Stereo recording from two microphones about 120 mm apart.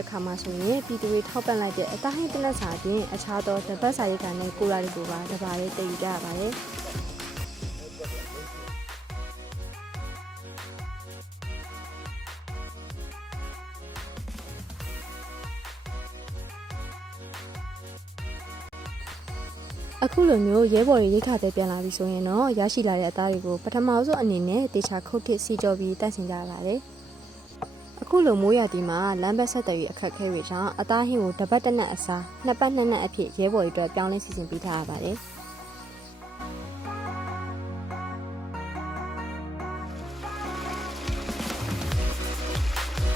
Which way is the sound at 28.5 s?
35° right (ahead or behind).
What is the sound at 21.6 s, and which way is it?
Speech, 35° right (ahead or behind).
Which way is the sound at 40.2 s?
Centre (ahead or behind).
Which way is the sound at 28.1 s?
20° right (ahead or behind).